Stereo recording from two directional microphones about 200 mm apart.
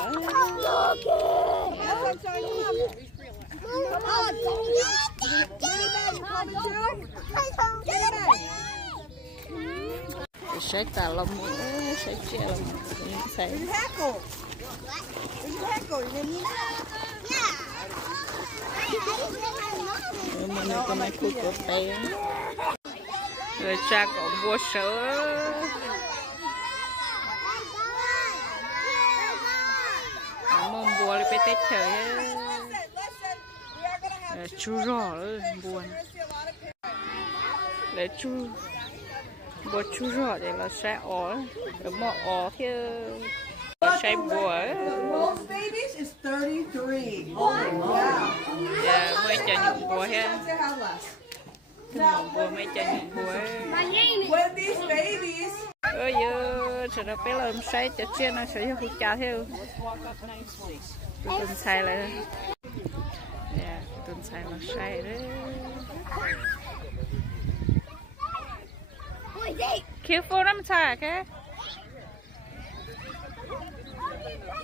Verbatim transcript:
Sẽ tà lông, sẽ che lông, sẽ. Tackle. Tackle. Mình có mấy cục cột té. Rồi cha có mua sữa. Mong bùa lên tết trời. Chú rõ buồn. Để chú bùa chú rõ để là sẽ ó, để mà ó thì sẽ bùa. Most babies is thirty-three. Oh wow. Yeah, mới cho những bùa ha. Bùa mới cho những bùa. When these babies. Ơi ơi, cho nó bé làm say cho chiên nó sẽ không cha theo. Tuần say lại. Yeah, tuần say nó say đấy. Careful, I'm tired, okay?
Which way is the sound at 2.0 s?
40° left (ahead or behind).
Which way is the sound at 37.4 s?
65° left (ahead or behind).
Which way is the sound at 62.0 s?
55° left (ahead or behind).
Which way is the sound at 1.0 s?
25° left (ahead or behind).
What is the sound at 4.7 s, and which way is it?
A child's voice, 30° left (ahead or behind).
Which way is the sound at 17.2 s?
Centre (ahead or behind).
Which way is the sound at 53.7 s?
65° left (ahead or behind).